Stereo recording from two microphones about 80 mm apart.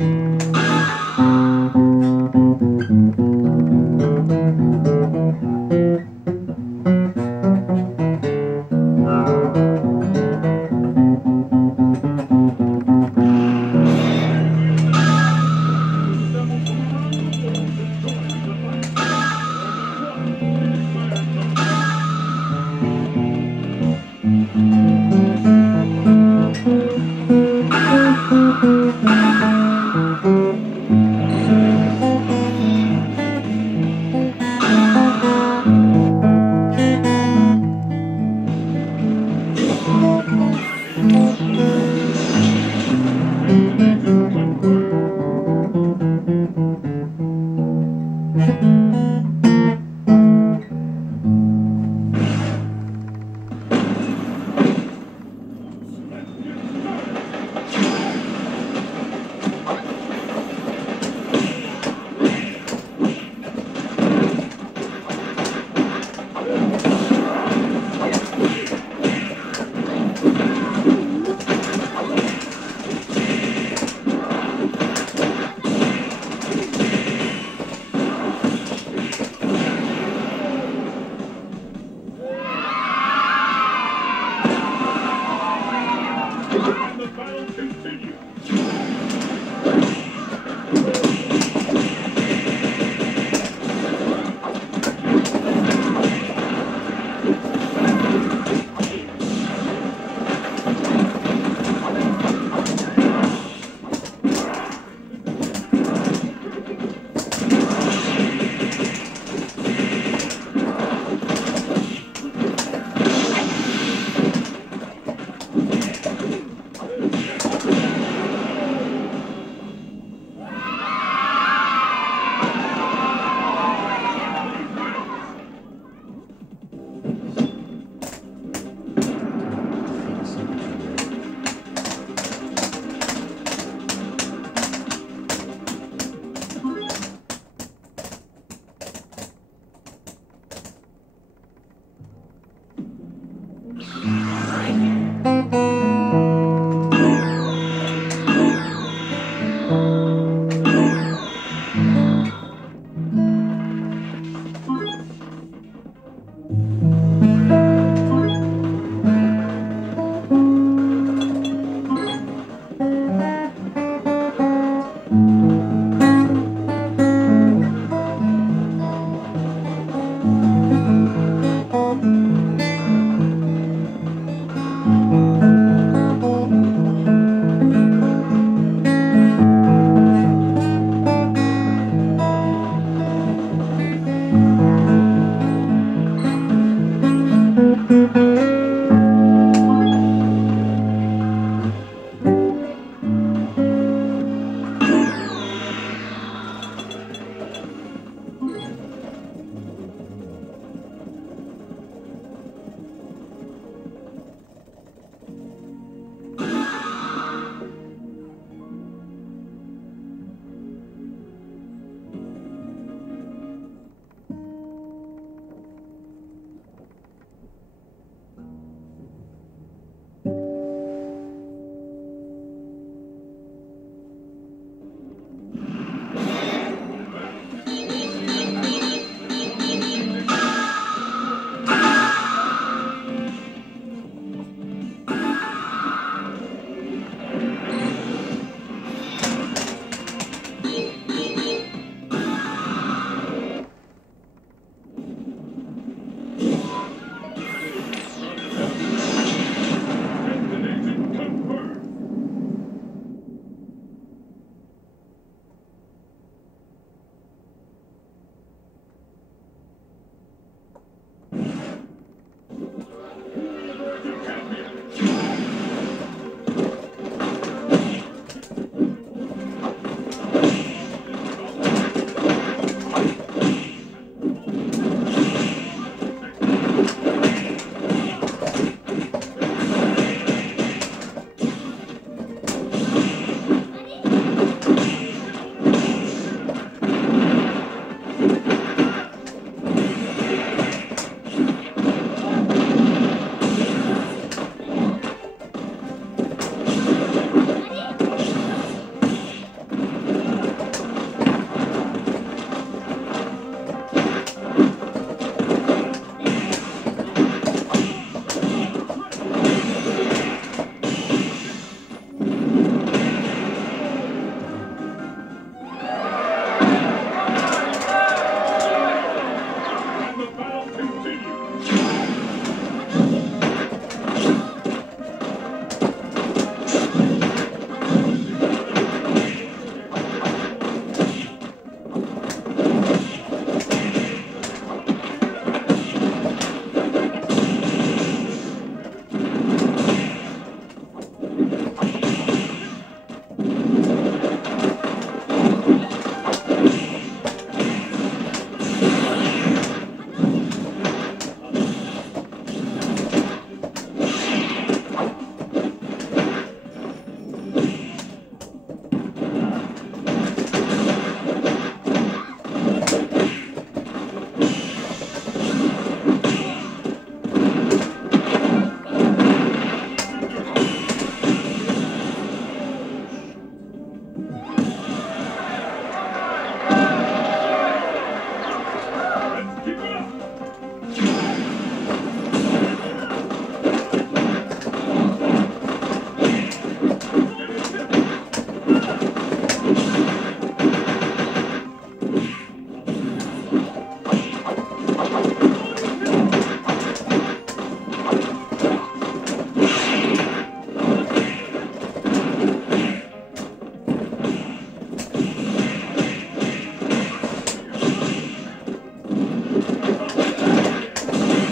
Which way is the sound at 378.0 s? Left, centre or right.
Centre.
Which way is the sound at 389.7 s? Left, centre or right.
Centre.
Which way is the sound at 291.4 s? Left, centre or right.
Centre.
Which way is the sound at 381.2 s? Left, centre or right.
Centre.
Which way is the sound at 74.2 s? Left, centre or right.
Centre.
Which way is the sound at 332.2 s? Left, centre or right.
Centre.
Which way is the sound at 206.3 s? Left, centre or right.
Centre.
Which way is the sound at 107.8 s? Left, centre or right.
Centre.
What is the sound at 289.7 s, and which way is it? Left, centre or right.
Music, centre.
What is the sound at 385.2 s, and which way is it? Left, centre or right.
Wood, centre.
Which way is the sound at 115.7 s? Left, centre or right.
Centre.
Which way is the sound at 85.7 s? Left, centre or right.
Left.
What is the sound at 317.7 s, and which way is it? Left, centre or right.
Cattle, centre.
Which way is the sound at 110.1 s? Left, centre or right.
Centre.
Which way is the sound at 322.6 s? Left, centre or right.
Centre.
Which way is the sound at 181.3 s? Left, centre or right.
Centre.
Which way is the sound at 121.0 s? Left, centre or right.
Left.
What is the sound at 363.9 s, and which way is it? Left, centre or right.
Vehicle, centre.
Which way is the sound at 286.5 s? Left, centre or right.
Centre.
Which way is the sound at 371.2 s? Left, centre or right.
Centre.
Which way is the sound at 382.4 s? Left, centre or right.
Centre.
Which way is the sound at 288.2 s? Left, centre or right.
Centre.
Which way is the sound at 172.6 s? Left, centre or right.
Centre.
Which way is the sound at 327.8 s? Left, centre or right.
Centre.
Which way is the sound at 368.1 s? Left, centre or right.
Centre.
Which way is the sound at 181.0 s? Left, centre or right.
Centre.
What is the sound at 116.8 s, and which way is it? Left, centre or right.
Music, centre.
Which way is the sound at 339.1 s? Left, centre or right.
Centre.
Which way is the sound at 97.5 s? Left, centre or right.
Centre.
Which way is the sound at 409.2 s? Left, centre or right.
Centre.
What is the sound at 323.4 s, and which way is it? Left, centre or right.
Music, centre.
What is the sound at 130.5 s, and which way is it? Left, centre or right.
Music, centre.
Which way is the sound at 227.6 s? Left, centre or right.
Centre.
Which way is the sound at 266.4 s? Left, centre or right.
Centre.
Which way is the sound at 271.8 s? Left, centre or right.
Centre.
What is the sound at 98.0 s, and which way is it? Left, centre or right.
Cattle, centre.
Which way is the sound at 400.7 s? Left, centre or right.
Centre.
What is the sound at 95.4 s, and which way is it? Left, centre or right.
Vehicle, centre.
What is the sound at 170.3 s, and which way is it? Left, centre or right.
Guitar, centre.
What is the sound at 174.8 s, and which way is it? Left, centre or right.
Music, centre.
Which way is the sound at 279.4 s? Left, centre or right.
Centre.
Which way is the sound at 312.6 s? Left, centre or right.
Centre.